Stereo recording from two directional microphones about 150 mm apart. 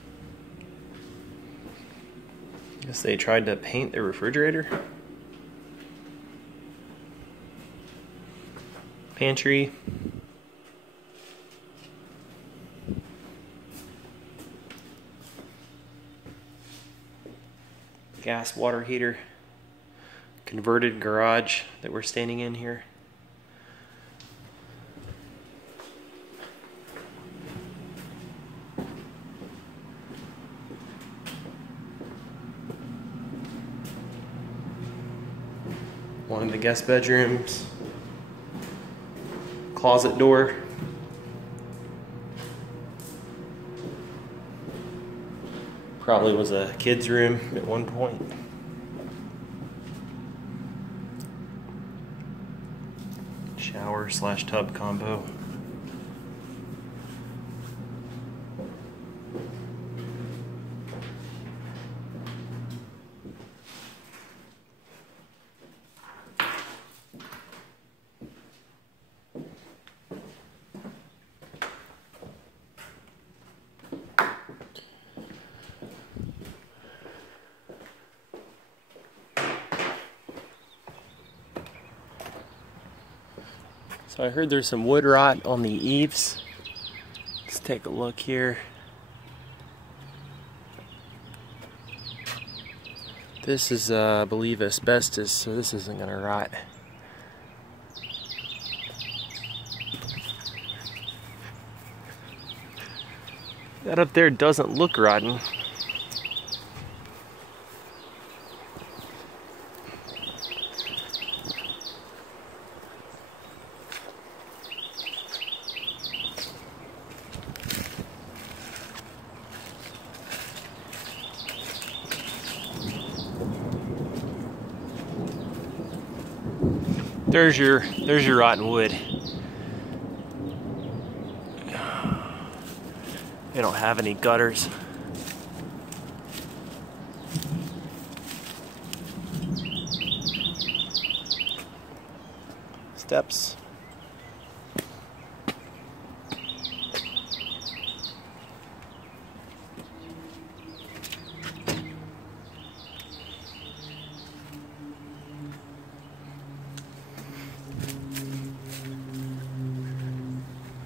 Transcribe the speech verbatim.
Guess they tried to paint their refrigerator. Pantry. Gas water heater. Converted garage that we're standing in here. One of the guest bedrooms. Closet door. Probably was a kid's room at one point. Shower slash tub combo. So I heard there's some wood rot on the eaves. Let's take a look here. This is, uh, I believe, asbestos, so this isn't gonna rot. That up there doesn't look rotten. There's your, there's your rotten wood. They don't have any gutters. Steps.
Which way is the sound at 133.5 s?
15° right (ahead or behind).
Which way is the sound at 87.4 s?
10° left (ahead or behind).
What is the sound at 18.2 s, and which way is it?
Speech, 10° left (ahead or behind).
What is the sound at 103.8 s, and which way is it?
Speech, centre (ahead or behind).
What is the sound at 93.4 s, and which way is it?
Speech, 35° left (ahead or behind).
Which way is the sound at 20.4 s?
5° left (ahead or behind).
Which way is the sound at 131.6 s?
5° right (ahead or behind).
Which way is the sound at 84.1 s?
35° left (ahead or behind).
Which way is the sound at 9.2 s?
5° left (ahead or behind).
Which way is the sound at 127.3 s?
Centre (ahead or behind).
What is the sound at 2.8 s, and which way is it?
Speech, 15° left (ahead or behind).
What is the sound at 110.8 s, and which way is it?
Bird, 90° left.